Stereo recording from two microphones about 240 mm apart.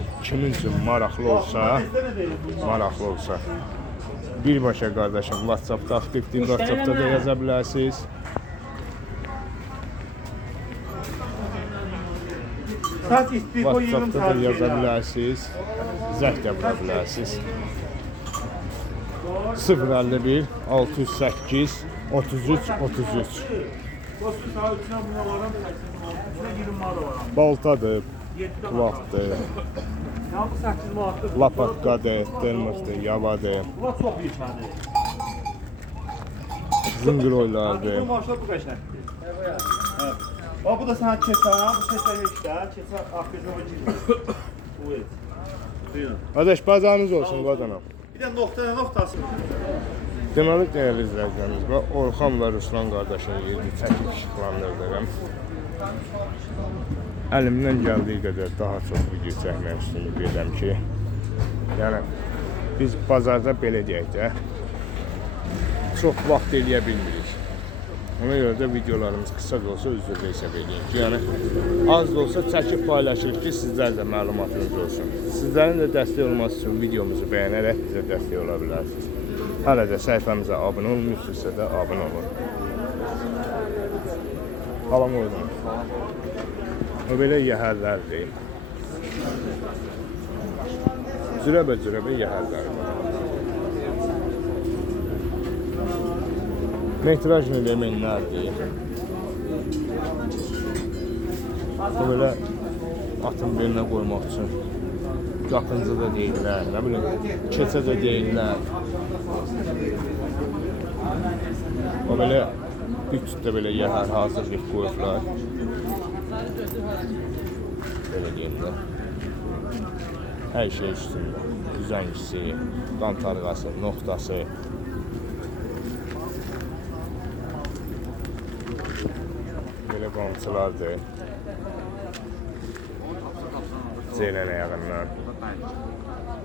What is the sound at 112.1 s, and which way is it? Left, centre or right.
Speech, right.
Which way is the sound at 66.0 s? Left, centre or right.
Centre.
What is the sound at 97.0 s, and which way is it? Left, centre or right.
Speech, centre.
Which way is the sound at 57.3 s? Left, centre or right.
Centre.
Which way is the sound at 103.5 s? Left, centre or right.
Right.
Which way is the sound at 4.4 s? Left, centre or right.
Right.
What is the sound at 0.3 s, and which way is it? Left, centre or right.
Speech, right.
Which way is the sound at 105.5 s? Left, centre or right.
Right.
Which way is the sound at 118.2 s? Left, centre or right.
Centre.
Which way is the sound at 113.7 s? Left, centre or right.
Right.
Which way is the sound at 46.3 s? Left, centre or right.
Right.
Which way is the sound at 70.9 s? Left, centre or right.
Centre.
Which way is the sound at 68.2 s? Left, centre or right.
Centre.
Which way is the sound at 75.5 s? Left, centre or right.
Centre.